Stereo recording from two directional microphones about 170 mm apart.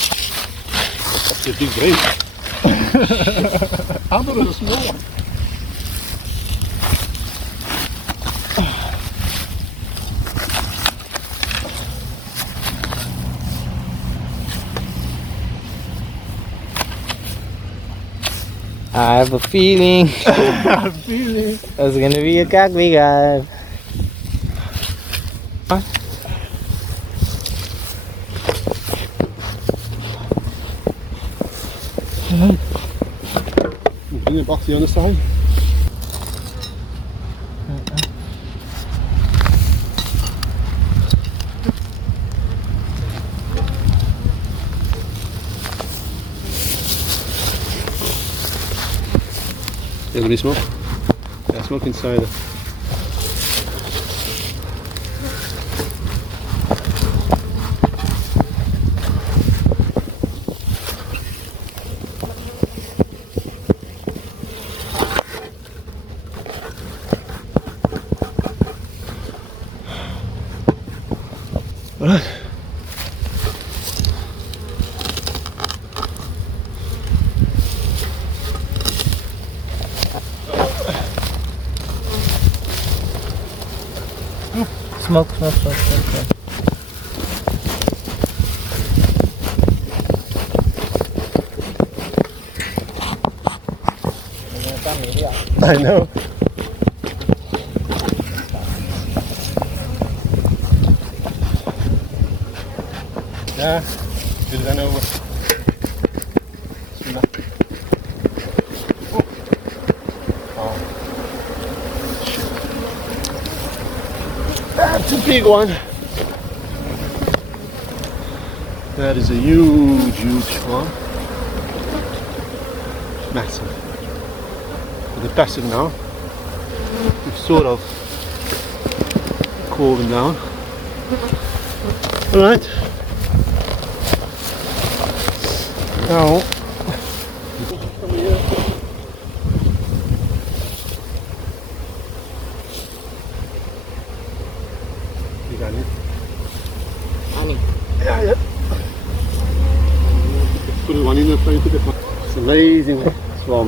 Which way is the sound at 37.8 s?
5° right (ahead or behind).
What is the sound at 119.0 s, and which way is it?
Speech, centre (ahead or behind).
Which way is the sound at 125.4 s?
Centre (ahead or behind).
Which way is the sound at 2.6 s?
45° left (ahead or behind).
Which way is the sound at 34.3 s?
30° right (ahead or behind).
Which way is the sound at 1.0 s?
25° left (ahead or behind).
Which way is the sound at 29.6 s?
30° left (ahead or behind).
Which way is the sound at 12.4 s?
10° left (ahead or behind).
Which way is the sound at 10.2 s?
20° left (ahead or behind).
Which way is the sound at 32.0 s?
45° left (ahead or behind).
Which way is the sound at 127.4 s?
10° right (ahead or behind).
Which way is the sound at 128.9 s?
50° left (ahead or behind).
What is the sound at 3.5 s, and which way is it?
Speech, 30° left (ahead or behind).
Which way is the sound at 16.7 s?
10° left (ahead or behind).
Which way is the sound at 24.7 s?
5° left (ahead or behind).